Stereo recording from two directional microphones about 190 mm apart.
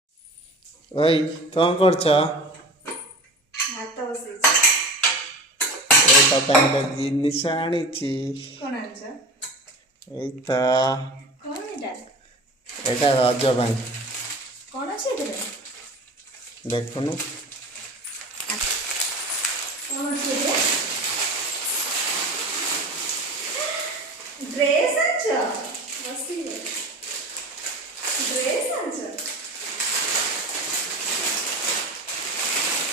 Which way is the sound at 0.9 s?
30° left (ahead or behind).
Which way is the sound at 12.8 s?
30° left (ahead or behind).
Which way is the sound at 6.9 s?
30° left (ahead or behind).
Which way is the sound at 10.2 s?
20° left (ahead or behind).